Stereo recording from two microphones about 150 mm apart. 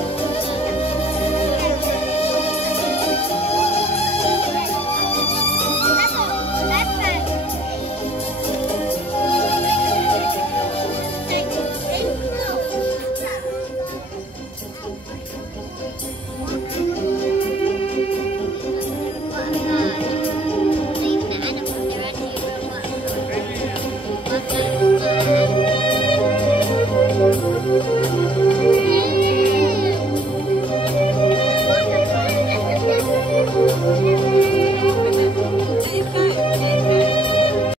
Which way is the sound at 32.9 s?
30° left (ahead or behind).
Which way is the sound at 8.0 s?
40° left (ahead or behind).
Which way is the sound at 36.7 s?
35° left (ahead or behind).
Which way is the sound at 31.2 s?
35° left (ahead or behind).